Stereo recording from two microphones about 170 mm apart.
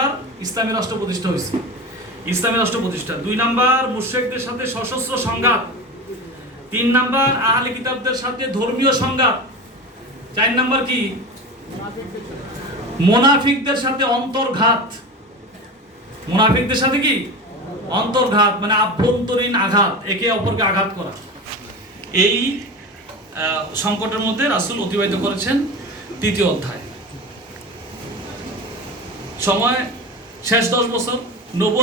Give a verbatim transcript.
ইসলামী রাষ্ট্র প্রতিষ্ঠা হয়েছে, ইসলামী রাষ্ট্র প্রতিষ্ঠা। দুই নাম্বার মুশরিকদের সাথে সশস্ত্র সংঘাত। তিন নাম্বার আহলে কিতাবদের সাথে ধর্মীয় সংঘাত। চার নাম্বার কি? মুনাফিকদের সাথে অন্তর্ঘাত। মুনাফিকদের সাথে কি? অন্তর্ঘাত, মানে আভ্যন্তরীণ আঘাত, একে অপরকে আঘাত করা। এই সংকটের মধ্যে রাসূল অতিবাহিত করেছেন তৃতীয় অধ্যায়। সময় শেষ দশ বছর, নবুয়ত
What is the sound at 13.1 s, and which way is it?
A man's voice, 25° right (ahead or behind).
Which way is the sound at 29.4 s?
15° right (ahead or behind).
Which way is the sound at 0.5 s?
20° right (ahead or behind).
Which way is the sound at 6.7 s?
15° right (ahead or behind).